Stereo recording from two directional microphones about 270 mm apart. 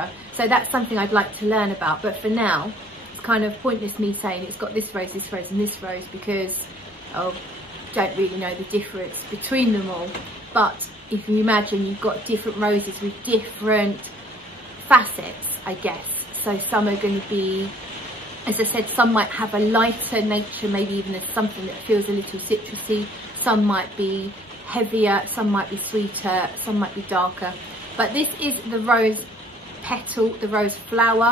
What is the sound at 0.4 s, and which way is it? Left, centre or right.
Speech, centre.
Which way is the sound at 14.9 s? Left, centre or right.
Centre.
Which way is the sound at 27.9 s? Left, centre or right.
Centre.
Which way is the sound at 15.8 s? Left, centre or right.
Centre.